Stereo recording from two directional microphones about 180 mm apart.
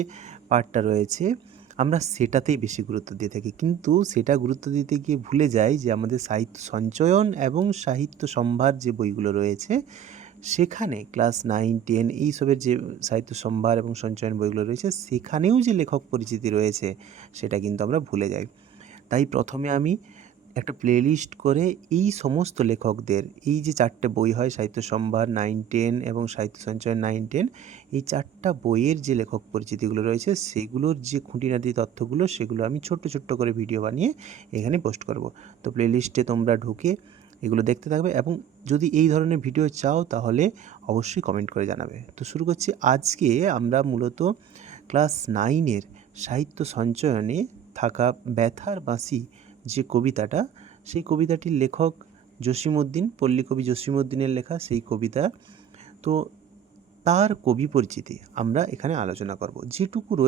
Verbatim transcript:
পার্টটা রয়েছে আমরা সেটাতেই বেশি গুরুত্ব দিয়ে থাকি, কিন্তু সেটা গুরুত্ব দিতে গিয়ে ভুলে যাই যে আমাদের সাহিত্য সঞ্চয়ন এবং সাহিত্য সম্ভার যে বইগুলো রয়েছে সেখানে ক্লাস নাইন টেন এইসবের যে সাহিত্য সম্ভার এবং সঞ্চয়ন বইগুলো রয়েছে সেখানেও যে লেখক পরিচিতি রয়েছে সেটা কিন্তু আমরা ভুলে যাই। তাই প্রথমে আমি একটা প্লেলিস্ট করে এই সমস্ত লেখকদের এই যে চারটে বই হয় সাহিত্য সম্ভার নাইন টেন এবং সাহিত্য সঞ্চয়ন নাইন টেন এই চারটা বইয়ের যে লেখক পরিচিতিগুলো রয়েছে সেগুলোর যে খুঁটিনাটি তথ্যগুলো সেগুলো আমি ছোট্ট ছোট্ট করে ভিডিও বানিয়ে এখানে পোস্ট করব। তো প্লেলিস্টে তোমরা ঢুকে এগুলো দেখতে থাকবে এবং যদি এই ধরনের ভিডিও চাও তাহলে অবশ্যই কমেন্ট করে জানাবে। তো শুরু করছি। আজকে আমরা মূলত ক্লাস নাইনের সাহিত্য সঞ্চয়নে থাকা ব্যথার বাঁশি যে কবিতাটা সেই কবিতাটির লেখক জসিমউদ্দিন, পল্লীকবি জসিমউদ্দিনের লেখা সেই কবিতা। তো তার কবি পরিচিতি আমরা এখানে আলোচনা করব। যেটুকু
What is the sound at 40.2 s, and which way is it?
Speech, 40° right (ahead or behind).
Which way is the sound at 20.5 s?
45° right (ahead or behind).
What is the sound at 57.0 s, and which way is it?
Speech, 40° right (ahead or behind).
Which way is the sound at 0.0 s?
40° right (ahead or behind).